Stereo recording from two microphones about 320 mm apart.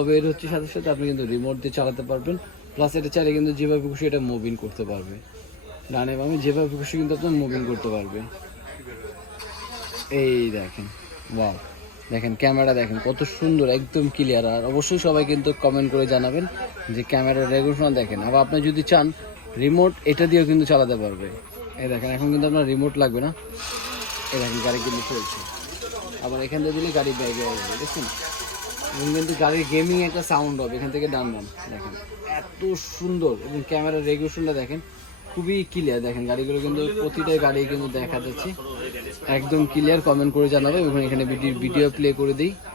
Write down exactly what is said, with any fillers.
বের হচ্ছে সাথে সাথে আপনি কিন্তু রিমোট দিয়ে চালাতে পারবেন, প্লাস এটা চাইলে কিন্তু যেভাবে খুশি এটা মুভিং করতে পারবে, ডানে বামে যেভাবে খুশি কিন্তু আপনার মুভিং করতে পারবে। এই দেখেন, ওয়াও, দেখেন ক্যামেরা দেখেন কত সুন্দর, একদম ক্লিয়ার। আর অবশ্যই সবাই কিন্তু কমেন্ট করে জানাবেন যে ক্যামেরার রেগুলেশন দেখেন। আবার আপনি যদি চান রিমোট এটা দিয়েও কিন্তু চালাতে পারবে। এই দেখেন এখন কিন্তু আপনার রিমোট লাগবে না, এই দেখেন গাড়ি কিন্তু চলছে। আবার এখান থেকে দিলে গাড়ি ব্যাগে আসবে, দেখুন এবং কিন্তু গাড়ির গেমিং একটা সাউন্ড হবে এখান থেকে ডান বাম। দেখেন এত সুন্দর এবং ক্যামেরার রেগুলেশনটা দেখেন খুবই ক্লিয়ার। দেখেন গাড়িগুলো কিন্তু প্রতিটা গাড়ি কিন্তু দেখা যাচ্ছে একদম ক্লিয়ার। কমেন্ট করে জানাবে এবং এখানে ভিডিও ভিডিও প্লে করে দিই।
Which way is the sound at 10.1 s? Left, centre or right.
Left.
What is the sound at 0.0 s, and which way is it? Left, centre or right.
Speech, left.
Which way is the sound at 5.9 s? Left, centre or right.
Left.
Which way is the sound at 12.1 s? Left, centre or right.
Left.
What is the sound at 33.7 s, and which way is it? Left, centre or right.
A man's voice, left.